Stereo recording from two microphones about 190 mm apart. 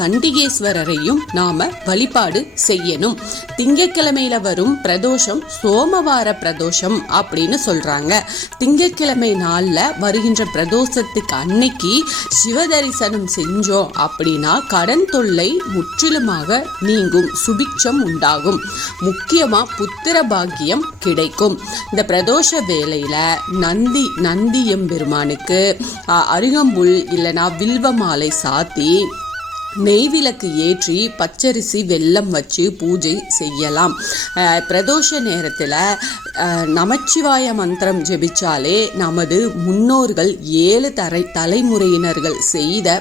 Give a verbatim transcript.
கண்டிகேஸ்வரரையும் நாம வழிபாடு செய்யணும். திங்கட்கிழமையில வரும் பிரதோஷம் சோமவார பிரதோஷம் அப்படின்னு சொல்றாங்க. திங்கட்கிழமை நாள்ல வருகின்ற பிரதோஷத்துக்கு அன்னைக்கு சிவ தரிசனம் செஞ்சோம் அப்படின்னா கடன் தொல்லை முற்றிலுமாக நீங்கும், சுபிட்சம் உண்டாகும், முக்கியமா புத்திர பாக்கியம் கிடைக்கும். இந்த பிரதோஷ வேளையில நந்தி நந்தி எம்பெருமானுக்கு அருகம்புல் இல்லைனா வில்வ மாலை சாத்தி நெய்விளக்கு ஏற்றி பச்சரிசி வெல்லம் வச்சு பூஜை செய்யலாம். பிரதோஷ நேரத்தில் நமச்சிவாய மந்திரம் ஜெபிச்சாலே நமது முன்னோர்கள் ஏழு தரை தலைமுறையினர்கள் செய்த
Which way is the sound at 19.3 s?
20° left (ahead or behind).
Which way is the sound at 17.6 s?
20° left (ahead or behind).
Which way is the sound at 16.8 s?
Centre (ahead or behind).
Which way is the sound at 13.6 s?
20° left (ahead or behind).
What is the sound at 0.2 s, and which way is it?
Speech, 25° left (ahead or behind).